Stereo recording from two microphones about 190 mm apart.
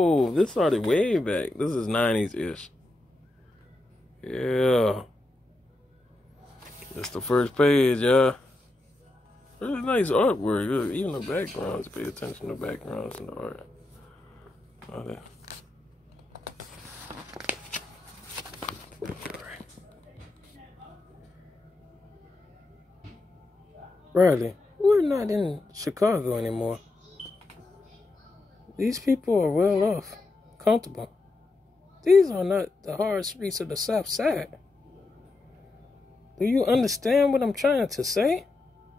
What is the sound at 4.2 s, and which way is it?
Speech, 5° left (ahead or behind).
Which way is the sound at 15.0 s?
Centre (ahead or behind).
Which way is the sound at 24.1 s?
15° right (ahead or behind).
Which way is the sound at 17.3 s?
10° right (ahead or behind).